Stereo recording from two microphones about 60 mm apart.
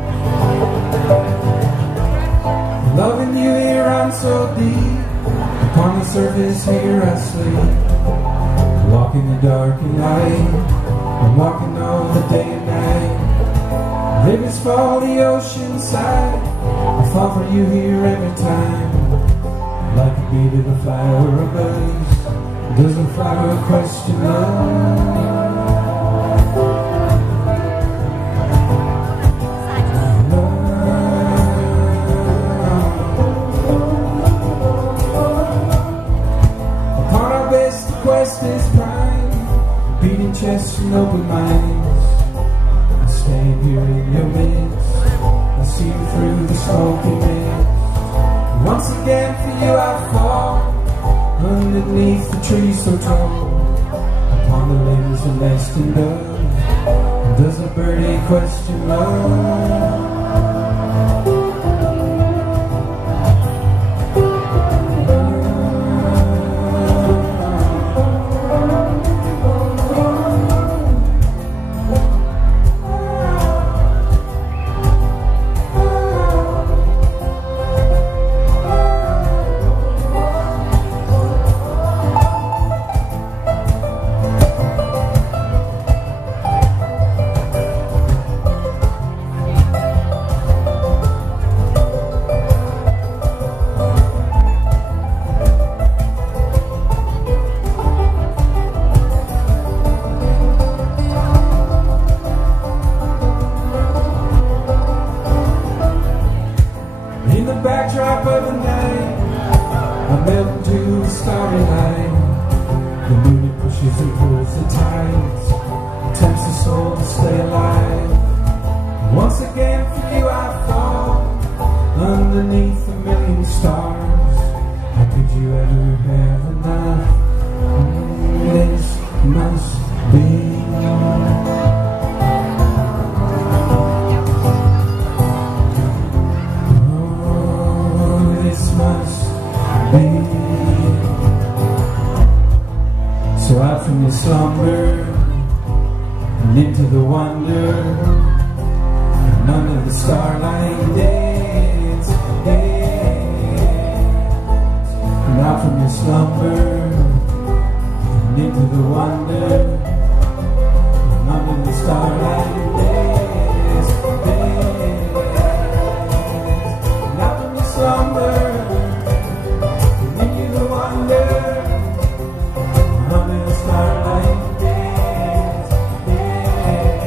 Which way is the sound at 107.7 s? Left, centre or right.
Left.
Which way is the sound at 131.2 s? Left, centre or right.
Left.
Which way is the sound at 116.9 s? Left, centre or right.
Left.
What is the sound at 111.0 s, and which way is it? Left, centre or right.
Music, left.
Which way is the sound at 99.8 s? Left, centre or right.
Left.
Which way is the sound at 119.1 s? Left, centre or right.
Left.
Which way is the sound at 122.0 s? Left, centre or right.
Left.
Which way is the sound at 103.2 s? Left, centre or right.
Left.